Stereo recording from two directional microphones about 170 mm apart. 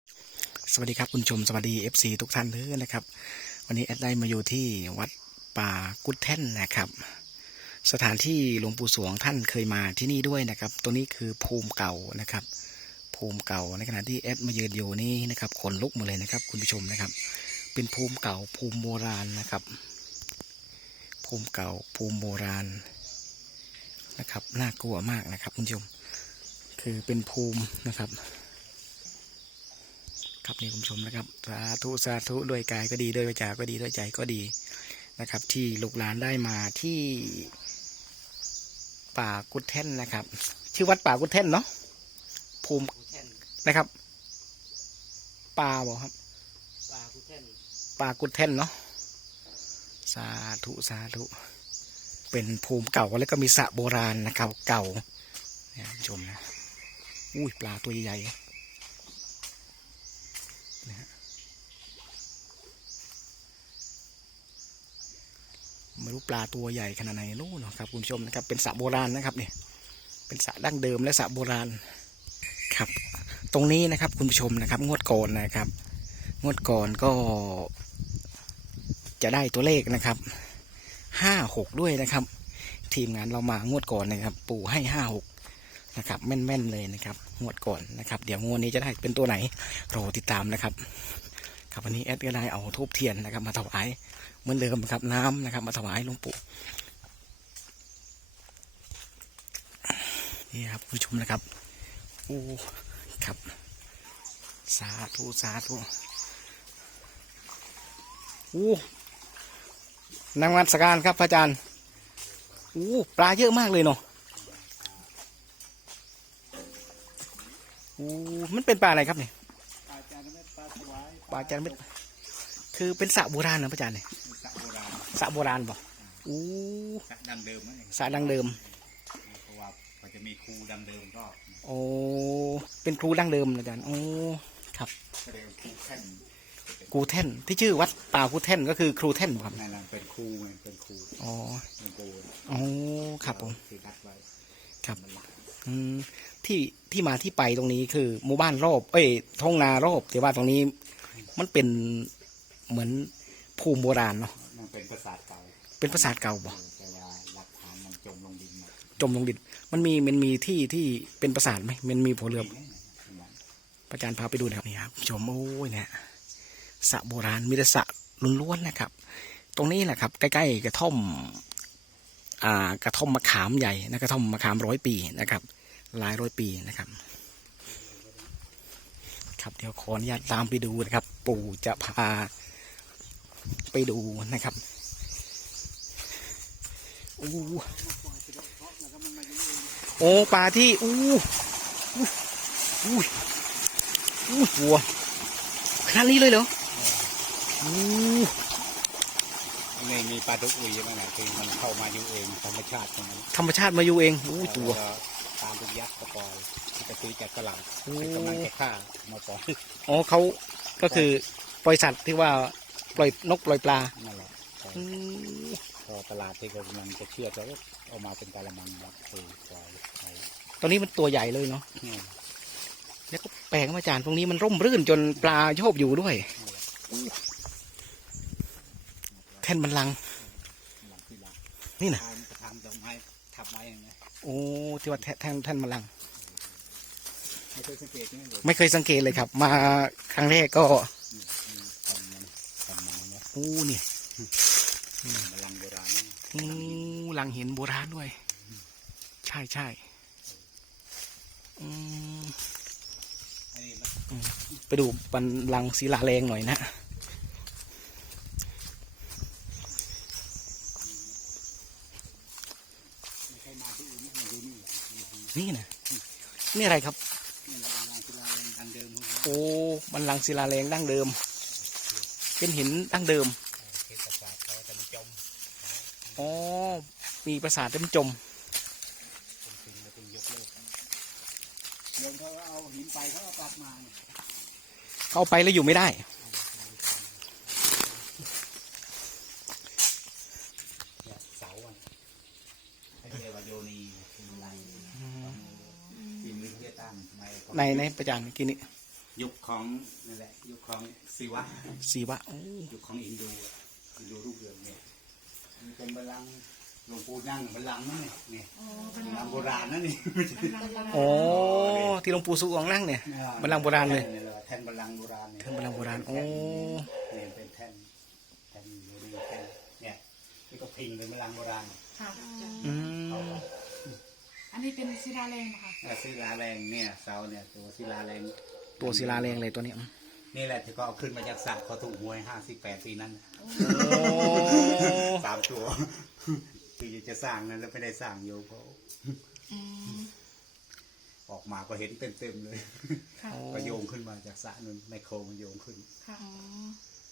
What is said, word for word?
สวัสดีครับคุณชมสวัสดี เอฟ ซี ทุกท่านเลยนะครับวันนี้แอดได้มาอยู่ที่วัดป่ากุดแท่นนะครับสถานที่หลวงปู่สวงท่านเคยมาที่นี่ด้วยนะครับตัวนี้คือภูมิเก่านะครับภูมิเก่าในขณะที่แอดมายืนอยู่นี่นะครับขนลุกหมดเลยนะครับคุณผู้ชมนะครับเป็นภูมิเก่าภูมิโบราณนะครับภูมิเก่าภูมิโบราณนะครับน่ากลัวมากนะครับคุณผู้ชมคือเป็นภูมินะครับครับนี่คุณผู้ชมนะครับสาธุสาธุด้วยกายก็ดีด้วยวาจาก็ดีด้วยใจก็ดีนะครับที่ลูกหลานได้มาที่ป่ากุดแท่นนะครับชื่อวัดป่ากุดแท่นเนาะภูมินะครับป่าบอกครับป่ากุดแท่นป่ากุดแท่นเนาะสาธุสาธุเป็นภูมิเก่าแล้วก็มีสระโบราณนะครับเก่าเนี่ยคุณผู้ชมนะอุ้ยปลาตัวใหญ่ไม่รู้ปลาตัวใหญ่ขนาดไหนรู้นะครับคุณผู้ชมนะครับเป็นสระโบราณนะครับเนี่ยเป็นสระดั้งเดิมและสระโบราณครับตรงนี้นะครับคุณผู้ชมนะครับงวดก่อนนะครับงวดก่อนก็จะได้ตัวเลขนะครับห้าหกด้วยนะครับทีมงานเรามางวดก่อนนะครับปู่ให้ห้าหกนะครับแม่นๆเลยนะครับงวดก่อนนะครับเดี๋ยวงวดนี้จะได้เป็นตัวไหนรอติดตามนะครับครับวันนี้แอดก็ได้เอาทูบเทียนนะครับมาถวายเหมือนเดิมครับน้ำนะครับมาถวายหลวงปู่นี่ครับผู้ชมนะครับโอ้ครับสาธุสาธุโอ้นมัสการครับพระอาจารย์โอ้ปลาเยอะมากเลยเนาะโอ้มันเป็นปลาอะไรครับเนี่ยปลาจานเม็ดปลาสวายปลาจานเม็ดคือเป็นสระโบราณนะพระอาจารย์เนี่ยสระโบราณบอกอู้สระดังเดิมสระดังเดิมเพราะว่ามันจะมีครูดังเดิมก็โอ้เป็นครูดังเดิมอาจารย์โอ้ครับครูแท่นครูแท่นที่ชื่อวัดป่าครูแท่นก็คือครูแท่นครับนั่นแหละเป็นครูเป็นครูอ๋อโอ้ครับผมครับอืมที่ที่มาที่ไปตรงนี้คือหมู่บ้านรอบเอ้ยท้องนารอบแต่ว่าตรงนี้มันเป็นเหมือนภูมิโบราณเนาะมันเป็นปราสาทเก่าเป็นปราสาทเก่าบ่แต่ว่าหลักฐานมันจมลงดินจมลงดินมันมีมันมีที่ที่เป็นปราสาทไหมมันมีผลเรือพระอาจารย์พาไปดูนะครับนี่ครับชมโอ้ยเนี่ยสระโบราณมีแต่สระล้วนๆนะครับตรงนี้แหละครับใกล้ๆกระท่อมอ่ากระท่อมมะขามใหญ่นะกระท่อมมะขามร้อยปีนะครับหลายร้อยปีนะครับ ครับเดี๋ยวขออนุญาตตามไปดูนะครับปู่จะพาไปดูนะครับอู้โอ้ปลาที่อู้อู้อู้อู้วัวขนาดนี้เลยเหรออู้นี่มีปลาดุกอุยมาไหนคือมันเข้ามาอยู่เองธรรมชาติของมันธรรมชาติมาอยู่เองอู้ตัวตามลูกยักษ์ก็ปล่อยที่จะซื้อจากตลาดคือกำลังจะฆ่ามาปล่อยอ๋อเขาก็คือปล่อยสัตว์ที่ว่าปล่อยนกปล่อยปลานั่นแหละพอตลาดที่กำลังจะเชือดแล้วก็เอามาเป็นกะละมังมาปล่อยตอนนี้มันตัวใหญ่เลยเนาะแล้วก็แปลงมาจานตรงนี้มันร่มรื่นจนปลาชอบอยู่ด้วยแท่นบันลังนี่นะทำดอกไม้ทับไม้อย่างนี้โอ้ที่ว่าแท่นแท่นบันลังไม่เคยสังเกตไม่เคยสังเกตเลยครับมาครั้งแรกก็โอ้นี่ลังโบราณโอ้ลังหินโบราณด้วยใช่ใช่ไปดูบันลังศิลาแรงหน่อยนะนี่นะนี่อะไรครับโอ้บันลังศิลาแรงดั้งเดิมเป็นหินดั้งเดิมอ๋อมีปราสาทแต่มันจมเขาเอาหินไปเขาเอากลับมาเขาเอาไปแล้วอยู่ไม่ได้เสาอ่ะให้เรียกว่าโยนีในในประจานเมื่อกี้นี้ยุคของนั่นแหละยุคของศิวะศิวะยุคของอินโดอินโดรูปเรือนเนี่ยมันเป็นบัลลังก์หลวงปู่นั่งบัลลังก์นั่นเนี่ยบัลลังก์โบราณนั่นนี่โอ้ที่หลวงปู่สุกองนั่งเนี่ยบัลลังก์โบราณเลยแท่นบัลลังก์โบราณแท่นบัลลังก์โบราณโอ้เนี่ยเป็นแท่นแท่นโบราณแท่นเนี่ยนี่ก็พิงเป็นบัลลังก์โบราณอืมอันนี้เป็นศิลาแรงค่ะศิลาแรงเนี่ยเสาเนี่ยตัวศิลาแรงตัวศิลาแรงเลยตัวนี้นี่แหละที่ก็เอาขึ้นมาจากสระเขาถูกหวยห้าสิบแปดปีนั้นสามตัวคือจะสร้างนั้นแล้วไม่ได้สร้างโยเขาออกมาก็เห็นเต็มๆเลยก็โยงขึ้นมาจากสระนั้นไมโครมันโยงขึ้น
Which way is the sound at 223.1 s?
Centre (ahead or behind).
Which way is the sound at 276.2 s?
15° left (ahead or behind).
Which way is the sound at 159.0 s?
5° left (ahead or behind).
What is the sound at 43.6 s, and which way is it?
Speech, 5° left (ahead or behind).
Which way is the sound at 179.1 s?
15° left (ahead or behind).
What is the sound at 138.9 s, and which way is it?
Speech, 15° left (ahead or behind).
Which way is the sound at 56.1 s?
Centre (ahead or behind).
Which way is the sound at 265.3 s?
5° left (ahead or behind).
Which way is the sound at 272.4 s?
Centre (ahead or behind).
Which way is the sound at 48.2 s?
5° left (ahead or behind).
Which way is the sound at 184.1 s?
20° left (ahead or behind).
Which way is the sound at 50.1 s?
Centre (ahead or behind).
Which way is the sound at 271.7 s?
10° right (ahead or behind).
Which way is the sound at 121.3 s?
5° left (ahead or behind).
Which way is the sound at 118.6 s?
10° left (ahead or behind).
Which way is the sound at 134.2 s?
10° left (ahead or behind).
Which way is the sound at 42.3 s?
15° left (ahead or behind).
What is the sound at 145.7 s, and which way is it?
Speech, 20° left (ahead or behind).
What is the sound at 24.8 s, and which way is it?
Speech, 10° right (ahead or behind).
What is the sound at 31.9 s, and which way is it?
Speech, 15° left (ahead or behind).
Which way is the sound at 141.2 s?
5° left (ahead or behind).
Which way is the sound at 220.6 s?
5° left (ahead or behind).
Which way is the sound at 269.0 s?
Centre (ahead or behind).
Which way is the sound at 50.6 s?
10° left (ahead or behind).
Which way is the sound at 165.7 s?
15° left (ahead or behind).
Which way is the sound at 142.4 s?
15° left (ahead or behind).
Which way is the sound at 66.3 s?
Centre (ahead or behind).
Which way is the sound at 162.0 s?
10° left (ahead or behind).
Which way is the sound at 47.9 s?
15° left (ahead or behind).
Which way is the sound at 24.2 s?
5° right (ahead or behind).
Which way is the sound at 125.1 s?
10° left (ahead or behind).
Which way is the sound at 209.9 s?
5° left (ahead or behind).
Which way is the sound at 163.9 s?
Centre (ahead or behind).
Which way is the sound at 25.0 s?
Centre (ahead or behind).